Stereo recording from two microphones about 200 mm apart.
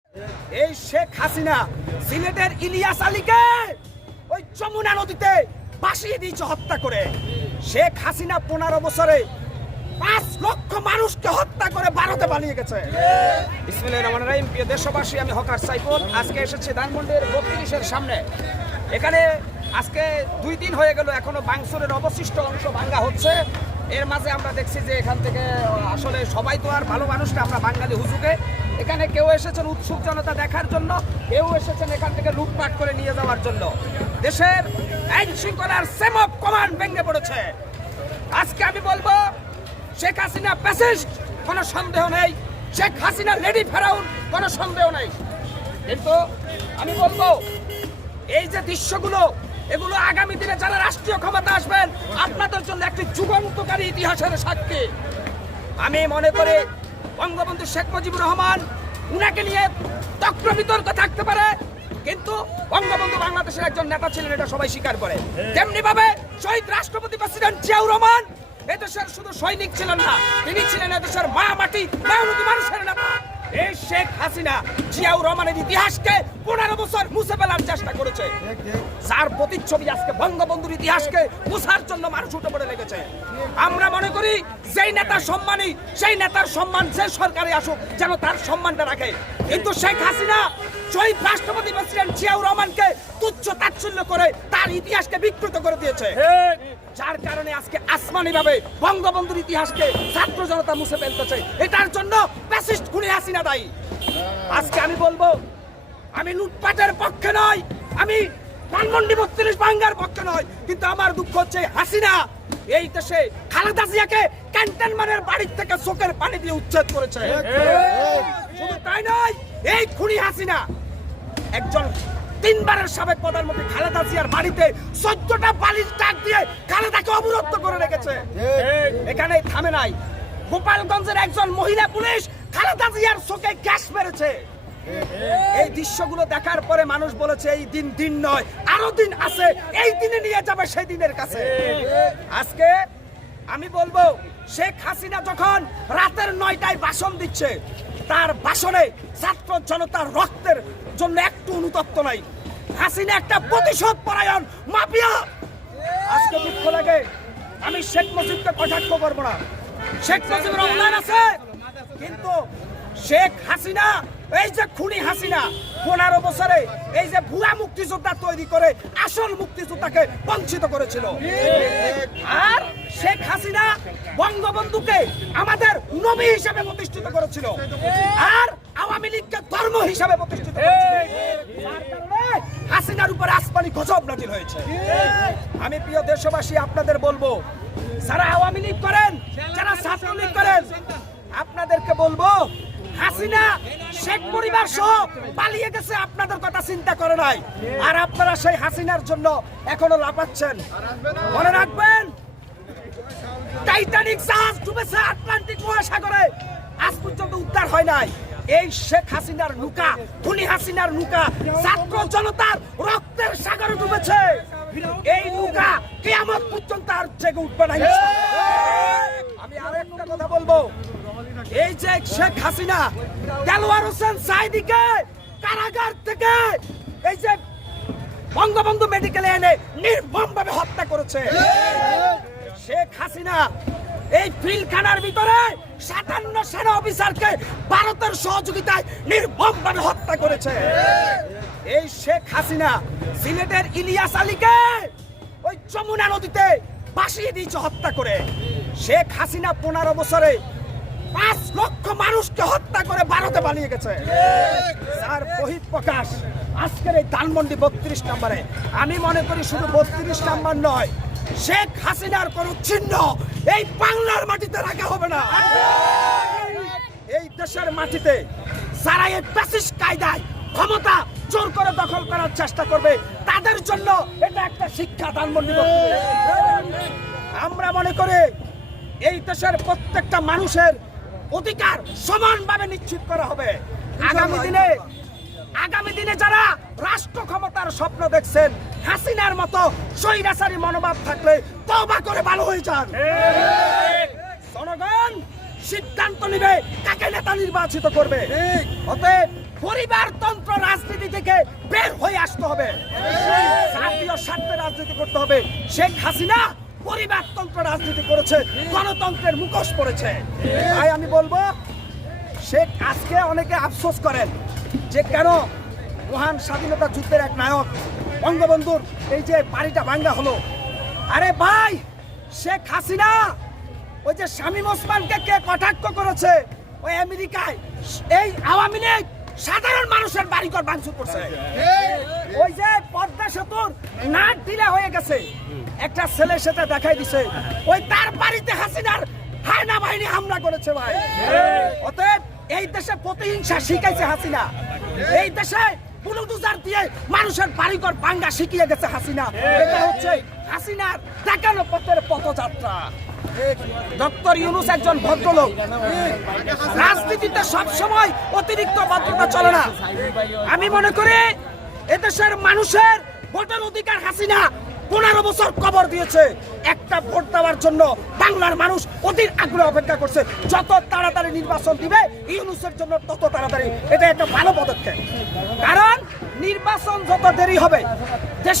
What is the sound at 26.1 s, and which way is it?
A man's voice, centre (ahead or behind).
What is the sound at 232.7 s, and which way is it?
Speech, centre (ahead or behind).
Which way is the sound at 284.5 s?
Centre (ahead or behind).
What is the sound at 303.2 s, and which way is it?
Speech, 15° right (ahead or behind).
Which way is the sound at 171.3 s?
40° left (ahead or behind).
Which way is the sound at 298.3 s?
15° left (ahead or behind).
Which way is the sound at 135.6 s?
Centre (ahead or behind).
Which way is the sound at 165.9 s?
Centre (ahead or behind).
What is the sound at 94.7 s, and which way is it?
A man's voice, centre (ahead or behind).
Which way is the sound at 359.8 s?
20° left (ahead or behind).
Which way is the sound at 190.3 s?
Centre (ahead or behind).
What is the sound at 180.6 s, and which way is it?
Speech, 10° right (ahead or behind).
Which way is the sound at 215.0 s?
5° left (ahead or behind).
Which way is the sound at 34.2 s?
Centre (ahead or behind).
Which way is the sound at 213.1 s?
5° left (ahead or behind).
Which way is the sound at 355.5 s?
15° left (ahead or behind).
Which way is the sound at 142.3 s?
5° left (ahead or behind).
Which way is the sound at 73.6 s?
Centre (ahead or behind).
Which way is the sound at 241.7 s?
Centre (ahead or behind).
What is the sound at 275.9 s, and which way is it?
Speech, 20° right (ahead or behind).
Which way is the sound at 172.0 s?
5° left (ahead or behind).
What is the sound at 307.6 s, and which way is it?
A man's voice, centre (ahead or behind).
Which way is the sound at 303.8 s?
Centre (ahead or behind).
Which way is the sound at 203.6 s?
Centre (ahead or behind).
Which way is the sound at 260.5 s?
Centre (ahead or behind).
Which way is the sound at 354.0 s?
5° right (ahead or behind).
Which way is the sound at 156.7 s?
5° left (ahead or behind).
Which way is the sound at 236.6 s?
Centre (ahead or behind).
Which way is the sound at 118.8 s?
Centre (ahead or behind).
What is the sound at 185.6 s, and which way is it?
A man's voice, centre (ahead or behind).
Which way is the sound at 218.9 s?
25° right (ahead or behind).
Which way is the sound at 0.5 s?
Centre (ahead or behind).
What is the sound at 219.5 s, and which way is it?
Speech, centre (ahead or behind).